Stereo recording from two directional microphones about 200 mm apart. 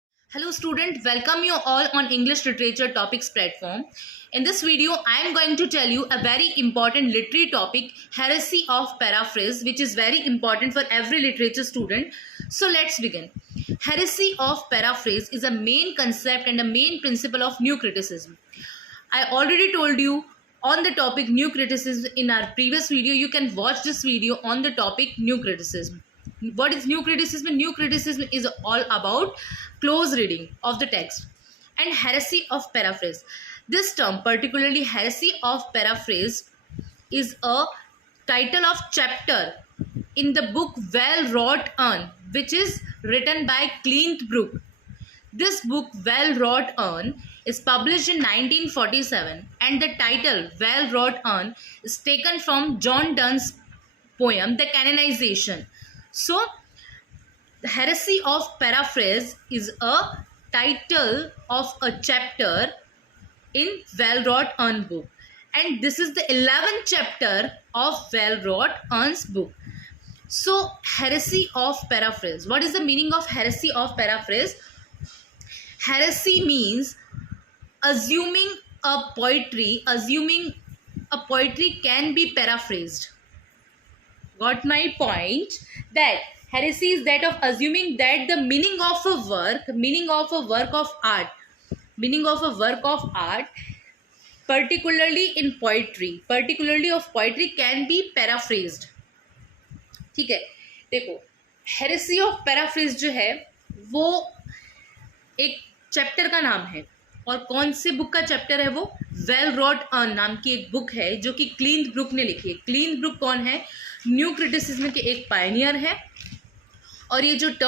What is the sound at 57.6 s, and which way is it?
A woman's voice, 15° left (ahead or behind).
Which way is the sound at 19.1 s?
15° left (ahead or behind).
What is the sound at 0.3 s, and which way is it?
A woman's voice, 15° left (ahead or behind).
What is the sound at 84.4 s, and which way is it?
A woman's voice, 15° left (ahead or behind).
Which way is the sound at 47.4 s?
15° left (ahead or behind).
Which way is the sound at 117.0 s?
15° left (ahead or behind).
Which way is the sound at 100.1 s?
15° left (ahead or behind).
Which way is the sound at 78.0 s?
15° left (ahead or behind).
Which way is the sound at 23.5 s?
15° left (ahead or behind).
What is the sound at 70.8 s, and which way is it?
A woman's voice, 15° left (ahead or behind).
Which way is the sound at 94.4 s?
10° left (ahead or behind).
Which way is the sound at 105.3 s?
15° left (ahead or behind).